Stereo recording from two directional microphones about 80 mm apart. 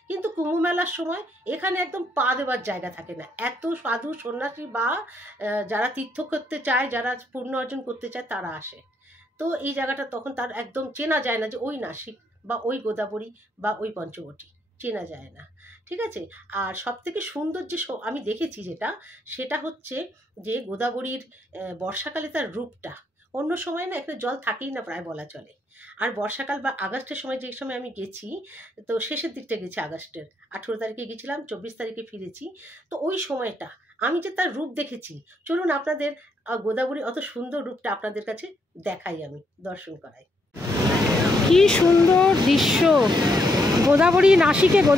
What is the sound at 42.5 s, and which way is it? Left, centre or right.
Speech, centre.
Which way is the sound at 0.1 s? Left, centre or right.
Right.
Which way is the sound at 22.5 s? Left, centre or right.
Right.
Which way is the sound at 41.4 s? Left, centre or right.
Centre.